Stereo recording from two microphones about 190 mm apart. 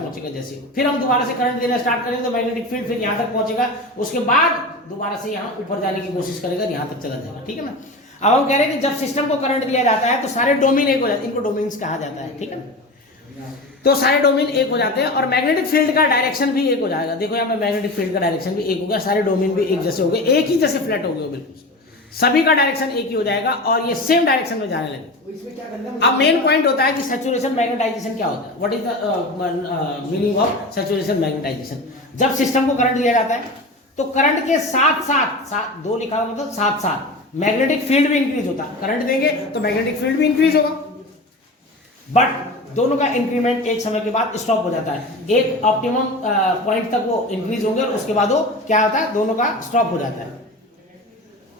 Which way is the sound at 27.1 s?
35° left (ahead or behind).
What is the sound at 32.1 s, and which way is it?
Speech, 40° left (ahead or behind).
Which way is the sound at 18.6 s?
55° left (ahead or behind).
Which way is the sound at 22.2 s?
55° left (ahead or behind).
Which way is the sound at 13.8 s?
55° left (ahead or behind).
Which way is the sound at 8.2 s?
35° left (ahead or behind).